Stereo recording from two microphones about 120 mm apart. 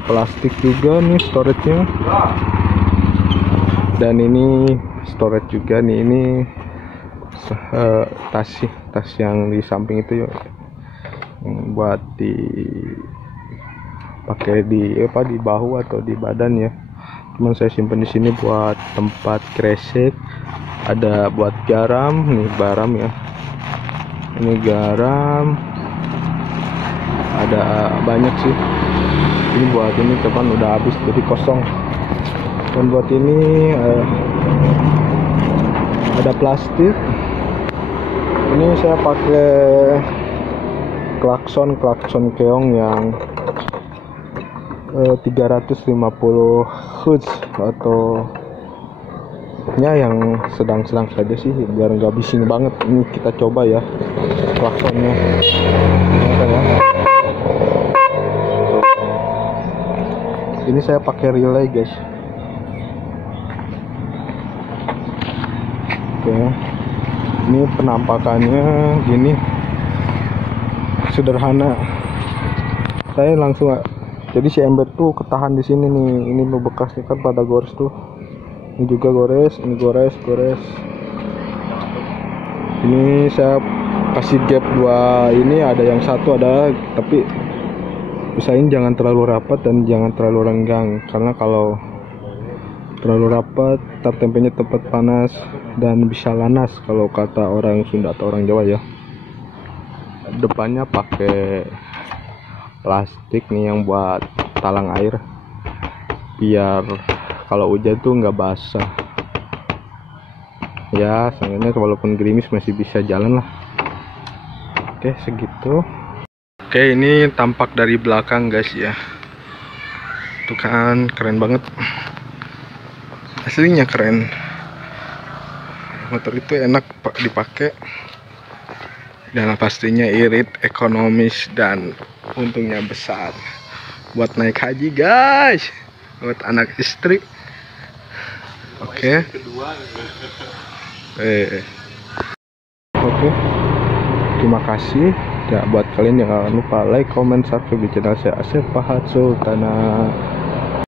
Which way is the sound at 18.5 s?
20° right (ahead or behind).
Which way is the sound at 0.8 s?
10° right (ahead or behind).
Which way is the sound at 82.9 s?
5° right (ahead or behind).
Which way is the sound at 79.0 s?
5° right (ahead or behind).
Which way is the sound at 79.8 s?
20° right (ahead or behind).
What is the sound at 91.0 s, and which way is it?
Speech, 35° right (ahead or behind).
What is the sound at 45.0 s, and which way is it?
Speech, 25° left (ahead or behind).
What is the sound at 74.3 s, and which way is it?
Speech, 10° right (ahead or behind).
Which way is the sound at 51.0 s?
10° left (ahead or behind).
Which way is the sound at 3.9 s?
10° left (ahead or behind).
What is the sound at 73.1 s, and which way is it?
Speech, 15° right (ahead or behind).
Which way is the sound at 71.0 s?
Centre (ahead or behind).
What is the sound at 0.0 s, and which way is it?
Speech, 25° right (ahead or behind).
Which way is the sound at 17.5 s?
5° right (ahead or behind).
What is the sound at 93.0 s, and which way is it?
A man's voice, 20° right (ahead or behind).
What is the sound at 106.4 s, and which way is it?
A man's voice, 15° right (ahead or behind).